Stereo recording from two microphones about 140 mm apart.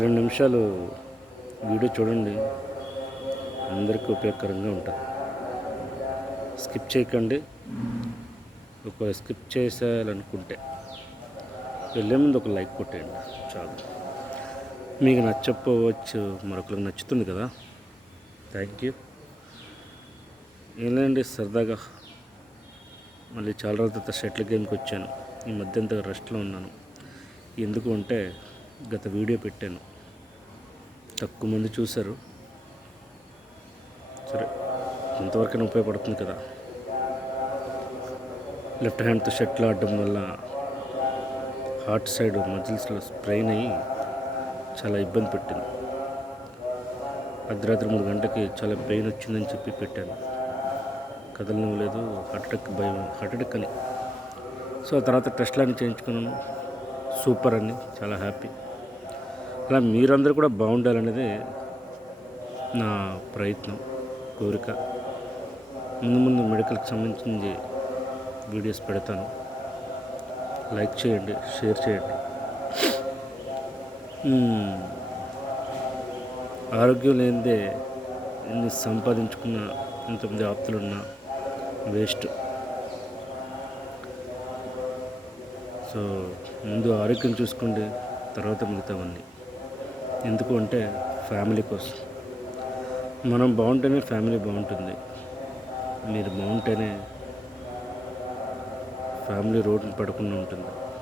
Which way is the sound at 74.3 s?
15° left (ahead or behind).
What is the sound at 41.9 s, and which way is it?
A man's voice, 5° left (ahead or behind).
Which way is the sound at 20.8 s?
Centre (ahead or behind).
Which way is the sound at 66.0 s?
10° left (ahead or behind).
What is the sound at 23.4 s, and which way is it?
Speech, centre (ahead or behind).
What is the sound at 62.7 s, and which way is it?
Speech, 10° left (ahead or behind).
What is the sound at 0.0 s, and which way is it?
Speech, 10° left (ahead or behind).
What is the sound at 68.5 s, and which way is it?
Speech, 5° left (ahead or behind).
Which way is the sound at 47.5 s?
5° left (ahead or behind).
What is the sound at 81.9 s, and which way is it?
Speech, 10° left (ahead or behind).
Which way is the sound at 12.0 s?
10° left (ahead or behind).